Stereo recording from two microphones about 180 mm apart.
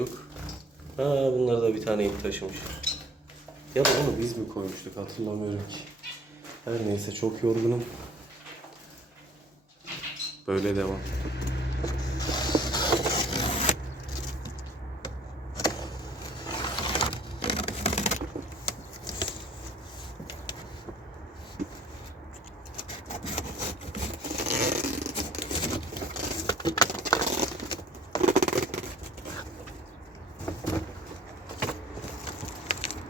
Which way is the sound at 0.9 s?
Centre (ahead or behind).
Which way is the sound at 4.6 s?
20° right (ahead or behind).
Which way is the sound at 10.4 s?
Centre (ahead or behind).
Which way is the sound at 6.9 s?
25° right (ahead or behind).